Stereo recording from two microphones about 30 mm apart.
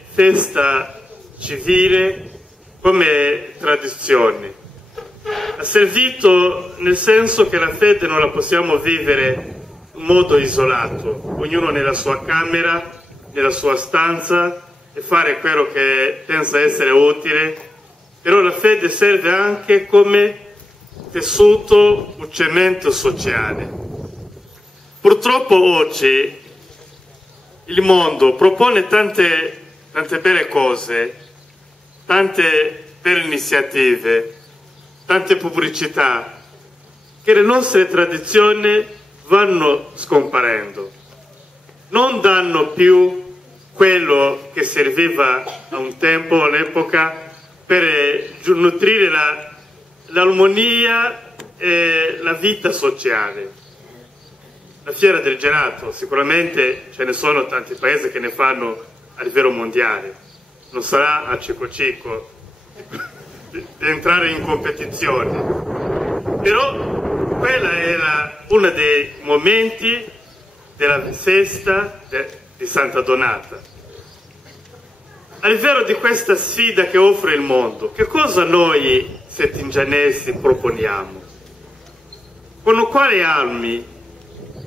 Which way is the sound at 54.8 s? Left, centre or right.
Right.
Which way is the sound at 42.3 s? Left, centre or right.
Right.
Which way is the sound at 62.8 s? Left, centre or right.
Right.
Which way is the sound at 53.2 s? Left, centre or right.
Right.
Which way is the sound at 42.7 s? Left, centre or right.
Right.